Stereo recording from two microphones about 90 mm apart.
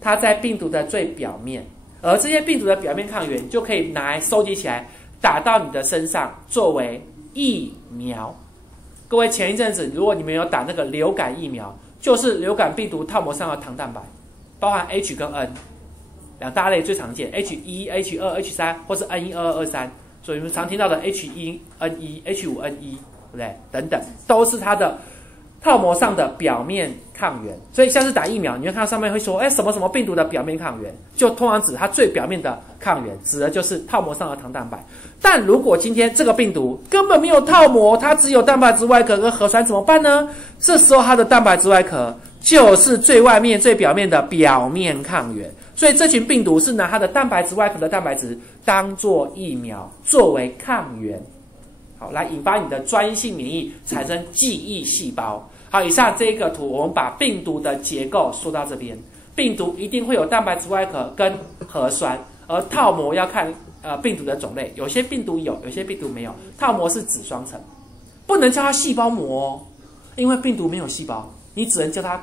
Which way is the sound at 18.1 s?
20° left (ahead or behind).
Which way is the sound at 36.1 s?
15° left (ahead or behind).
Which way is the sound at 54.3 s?
15° left (ahead or behind).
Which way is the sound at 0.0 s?
20° left (ahead or behind).